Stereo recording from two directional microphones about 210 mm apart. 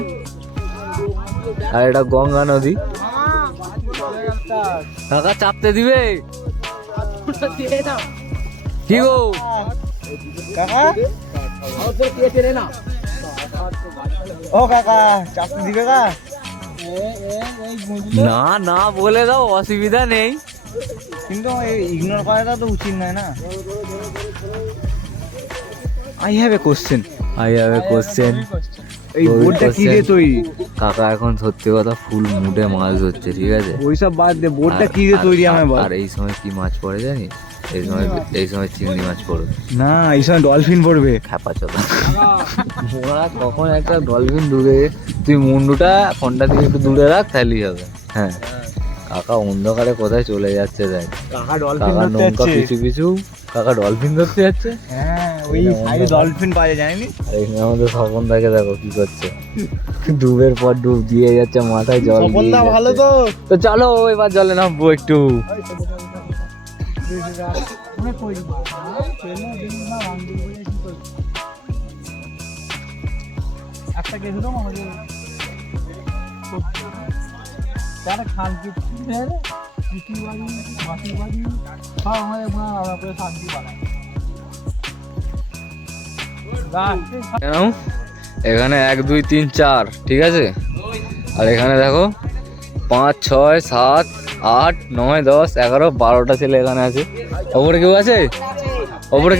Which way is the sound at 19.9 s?
35° right (ahead or behind).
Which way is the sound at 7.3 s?
Centre (ahead or behind).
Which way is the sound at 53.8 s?
Centre (ahead or behind).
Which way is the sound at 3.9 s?
Centre (ahead or behind).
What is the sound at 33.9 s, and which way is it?
Speech, 45° left (ahead or behind).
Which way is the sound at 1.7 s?
15° right (ahead or behind).